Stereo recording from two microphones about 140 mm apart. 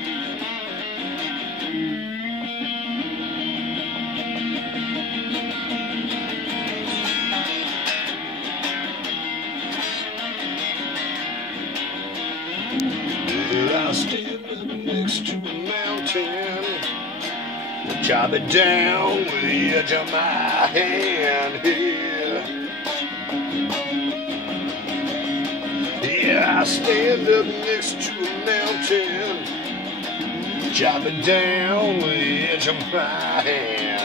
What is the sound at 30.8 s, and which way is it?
Music, 10° right (ahead or behind).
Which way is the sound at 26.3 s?
20° right (ahead or behind).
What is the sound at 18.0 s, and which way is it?
Music, 15° right (ahead or behind).